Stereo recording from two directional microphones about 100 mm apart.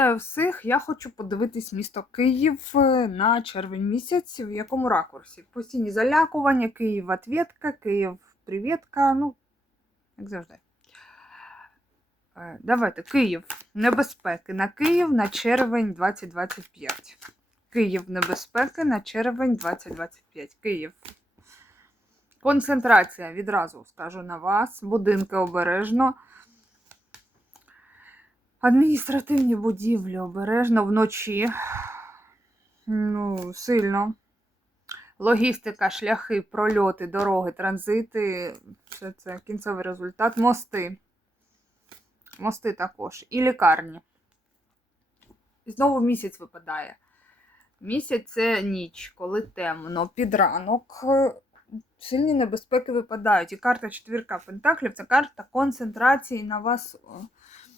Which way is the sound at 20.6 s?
15° right (ahead or behind).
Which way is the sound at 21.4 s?
25° right (ahead or behind).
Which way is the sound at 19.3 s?
5° left (ahead or behind).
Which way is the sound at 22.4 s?
15° right (ahead or behind).